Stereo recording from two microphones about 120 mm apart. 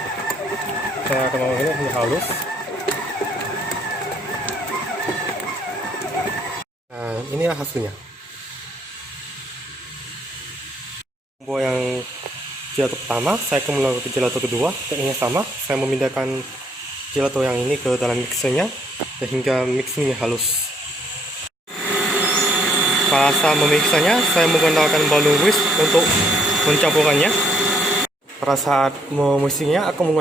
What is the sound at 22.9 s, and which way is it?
Speech, 5° left (ahead or behind).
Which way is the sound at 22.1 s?
15° right (ahead or behind).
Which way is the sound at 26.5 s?
Centre (ahead or behind).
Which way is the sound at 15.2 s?
20° right (ahead or behind).